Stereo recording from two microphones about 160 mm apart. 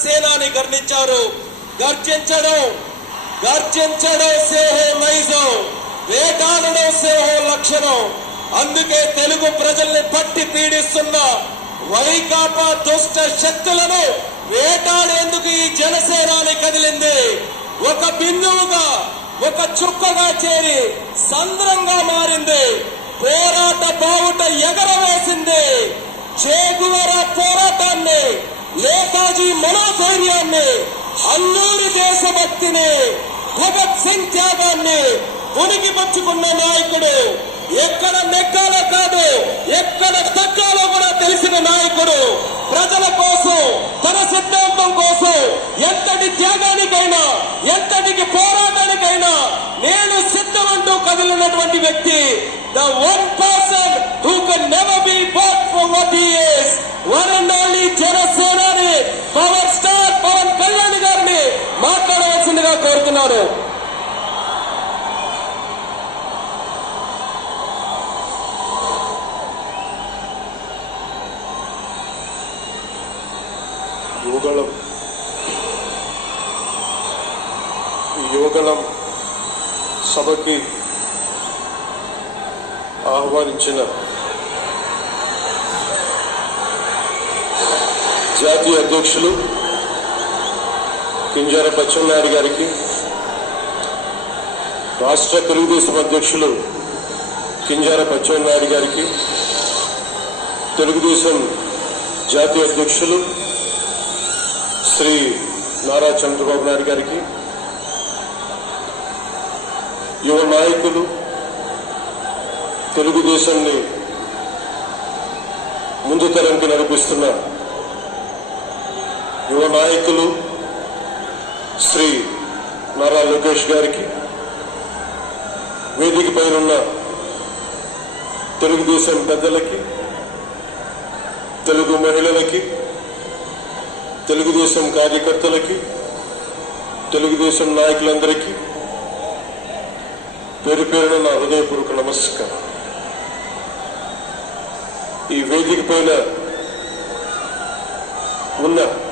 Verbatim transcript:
సేనాని గర్జించారు. గర్జించడం గర్జించడం సింహం నైజం, వేటాడడం సింహం లక్షణం. అందుకే తెలుగు ప్రజల్ని పట్టి పీడిస్తున్న వైకాపా దుష్ట శక్తులను వేటాడేందుకు ఈ జనసేనాని కదిలింది. ఒక బిందువుగా, ఒక చుక్కగా చేరి సంద్రంగా మారింది. పోరాట బావుట ఎగరవేసింది. చేగువర పోరాటాన్ని, నేతాజీ మనోధైర్యాన్ని, అల్లూరి దేశభక్తిని, భగత్ సింగ్ త్యాగాన్ని ఉనికి పంచుకున్న నాయకుడు, ఎక్కడ నెగ్గాలో కాదు ఎక్కడ తగ్గాలో కూడా తెలిసిన నాయకుడు, ప్రజల కోసం, తన సిద్ధాంతం కోసం ఎంతటి త్యాగానికైనా, ఎంతటికి పోరాటానికైనా నేను సిద్ధమంటూ కదిలినటువంటి వ్యక్తి. The one person who can never be bought for what he is, one and only జనసేనాని పవర్ స్టార్ పవన్ కళ్యాణ్ గారిని మాట్లాడవలసిందిగా కోరుతున్నాను. యువగళం యువగళం సభకి ఆహ్వానించిన జాతీయ అధ్యక్షులు కింజార బచ్చెన్నాయుడు గారికి, రాష్ట్ర తెలుగుదేశం అధ్యక్షులు కింజార బచ్చెన్నాయుడు గారికి, తెలుగుదేశం జాతీయ అధ్యక్షులు శ్రీ నారా చంద్రబాబు నాయుడు గారికి, యువ నాయకులు, తెలుగుదేశాన్ని ముందు తరంకి నడిపిస్తున్న యువ నాయకులు శ్రీ నారా లోకేష్ గారికి, వేదిక పైనున్న తెలుగుదేశం పెద్దలకి, తెలుగు మహిళలకి, తెలుగుదేశం కార్యకర్తలకి, తెలుగుదేశం నాయకులందరికీ పేరు పేరున నా హృదయపూర్వక నమస్కారం. ఈ వేదిక పైన ఉన్న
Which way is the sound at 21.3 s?
40° right (ahead or behind).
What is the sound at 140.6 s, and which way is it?
A man's voice, 35° right (ahead or behind).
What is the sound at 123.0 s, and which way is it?
A man's voice, 35° right (ahead or behind).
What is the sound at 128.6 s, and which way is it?
A man's voice, 35° right (ahead or behind).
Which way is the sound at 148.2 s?
35° right (ahead or behind).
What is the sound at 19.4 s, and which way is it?
Speech, 35° right (ahead or behind).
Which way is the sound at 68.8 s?
35° right (ahead or behind).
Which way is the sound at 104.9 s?
35° right (ahead or behind).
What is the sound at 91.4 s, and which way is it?
A man's voice, 35° right (ahead or behind).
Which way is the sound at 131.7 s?
35° right (ahead or behind).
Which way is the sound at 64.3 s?
30° right (ahead or behind).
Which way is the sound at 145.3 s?
35° right (ahead or behind).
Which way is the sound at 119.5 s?
35° right (ahead or behind).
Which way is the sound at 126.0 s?
35° right (ahead or behind).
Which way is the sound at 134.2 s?
35° right (ahead or behind).